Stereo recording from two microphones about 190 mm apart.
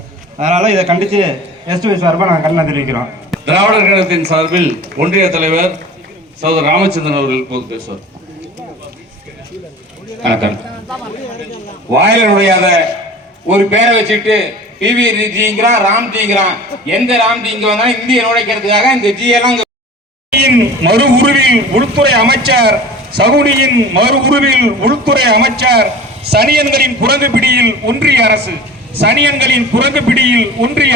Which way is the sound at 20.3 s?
60° right (ahead or behind).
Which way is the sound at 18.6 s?
30° right (ahead or behind).